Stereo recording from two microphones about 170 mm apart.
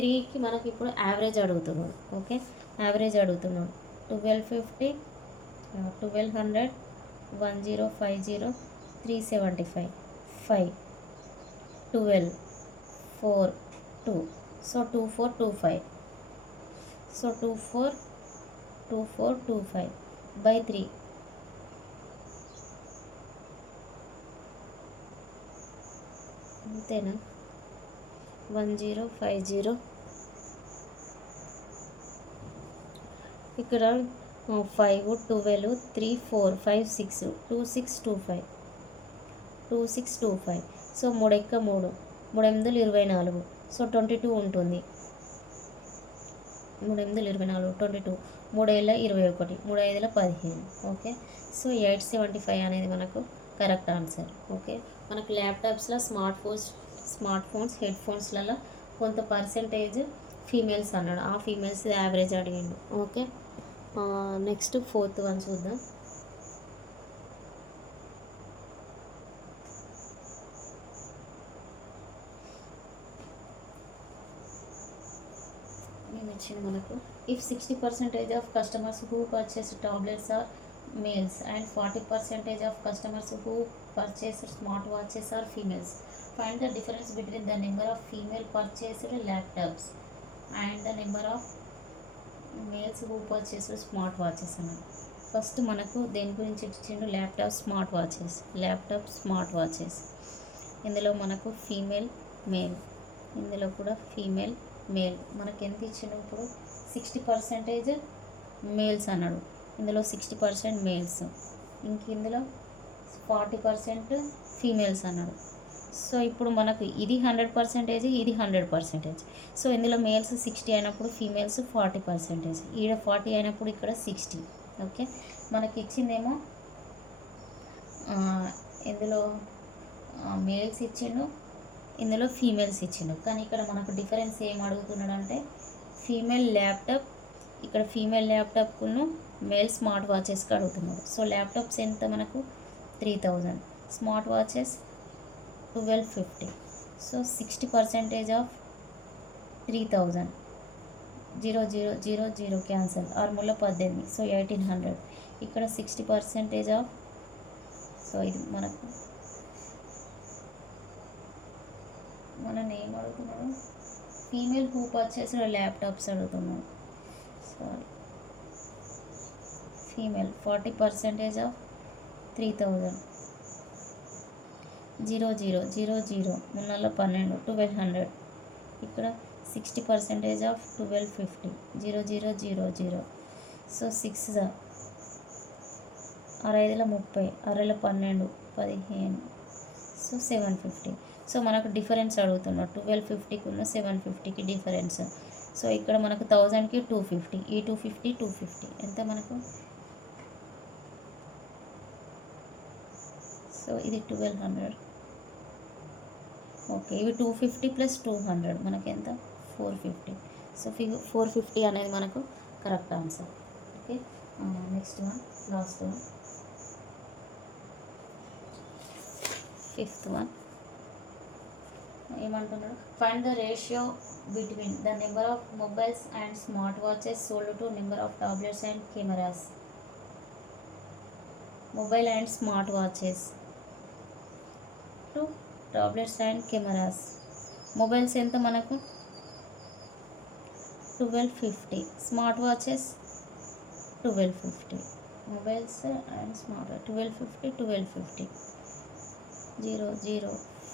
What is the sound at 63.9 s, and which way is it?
A woman's voice, 30° left (ahead or behind).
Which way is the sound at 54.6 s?
30° left (ahead or behind).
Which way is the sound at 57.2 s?
40° left (ahead or behind).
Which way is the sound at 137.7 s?
35° left (ahead or behind).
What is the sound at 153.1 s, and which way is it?
A woman's voice, 40° left (ahead or behind).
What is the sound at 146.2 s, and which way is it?
A woman's voice, 45° left (ahead or behind).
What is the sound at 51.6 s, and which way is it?
A woman's voice, 45° left (ahead or behind).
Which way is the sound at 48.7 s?
45° left (ahead or behind).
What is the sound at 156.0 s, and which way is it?
A woman's voice, 40° left (ahead or behind).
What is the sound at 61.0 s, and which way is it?
A woman's voice, 45° left (ahead or behind).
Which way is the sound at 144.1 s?
45° left (ahead or behind).